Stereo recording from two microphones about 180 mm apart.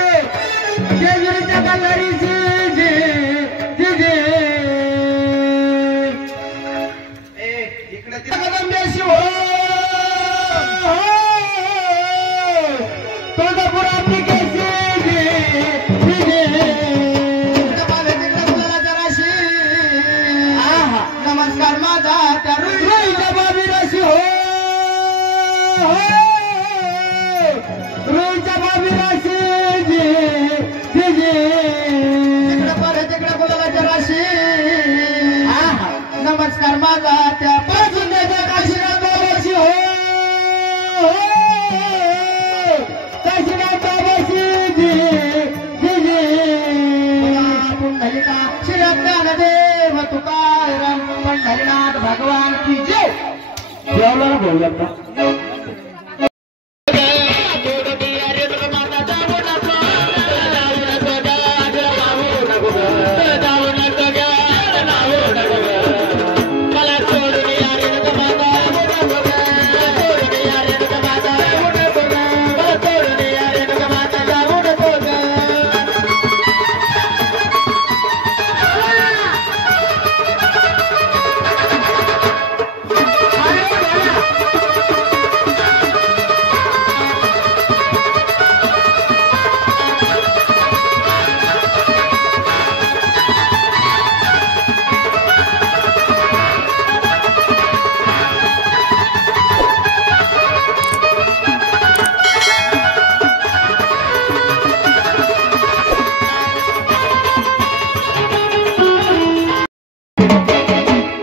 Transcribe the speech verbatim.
नमस्कार माझा त्या पाजुंद्याच्या काशीनाथ बाबाशी हो काशीनाथ बाबाशी जी जी जी पुंडलिका श्री ज्ञानदेव तुकाराम पंढरीनाथ भगवान की जय. जेवणाला बोलू आता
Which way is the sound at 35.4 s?
50° left (ahead or behind).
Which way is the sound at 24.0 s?
50° left (ahead or behind).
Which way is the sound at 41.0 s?
45° left (ahead or behind).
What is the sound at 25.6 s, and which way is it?
Music, 55° left (ahead or behind).